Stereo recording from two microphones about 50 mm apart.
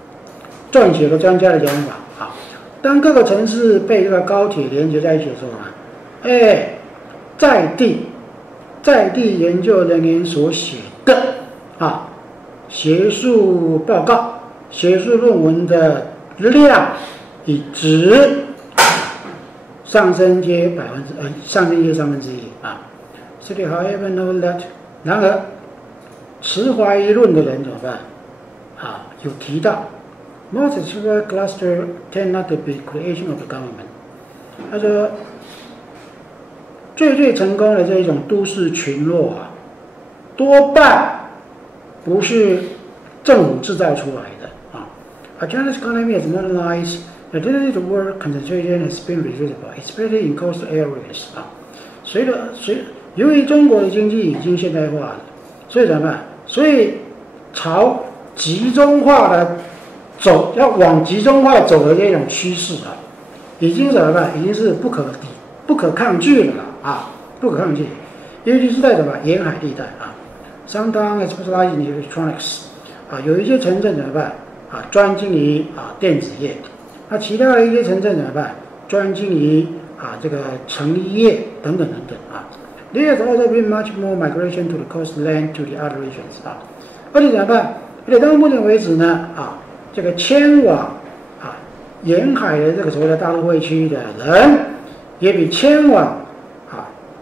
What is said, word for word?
撰写的专家的讲法啊，当各个城市被这个高铁连接在一起的时候呢，哎，在地在地研究人员所写的啊学术报告、学术论文的量与值上升接百分之呃上升接三分之一啊。City however know that， 然而持怀疑论的人怎么办啊？有提到。Most super cluster tend not to be creation of the government。他说，最最成功的这一种都市群落啊，多半不是政府制造出来的啊。A Chinese economy has modernized, the tendency to work concentration has been reversible, especially in coastal areas 啊。随着随由于中国的经济已经现代化了，所以怎么办？所以朝集中化的。走要往集中化走的这种趋势啊，已经怎么办？已经是不可抵、不可抗拒了啊，不可抗拒。尤其是在什么沿海地带啊 ，some towns specialize in electronics 啊，有一些城镇怎么办啊？专精于啊电子业。那其他的一些城镇怎么办？专精于啊这个成衣业等等等等啊。There has also been much more migration to the coastland to the other regions 啊，而且怎么办？而且到目前为止呢啊。这个迁往啊沿海的这个所谓的大都会区的人，也比迁往啊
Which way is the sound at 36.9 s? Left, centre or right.
Left.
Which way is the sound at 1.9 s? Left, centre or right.
Left.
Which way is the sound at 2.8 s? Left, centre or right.
Left.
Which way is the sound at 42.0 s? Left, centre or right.
Left.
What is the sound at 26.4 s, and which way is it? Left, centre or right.
A man's voice, left.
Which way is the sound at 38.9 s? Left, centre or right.
Left.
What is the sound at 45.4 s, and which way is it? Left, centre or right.
A man's voice, left.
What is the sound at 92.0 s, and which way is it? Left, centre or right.
Speech, left.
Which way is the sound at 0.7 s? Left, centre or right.
Left.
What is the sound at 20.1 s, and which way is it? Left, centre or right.
A man's voice, left.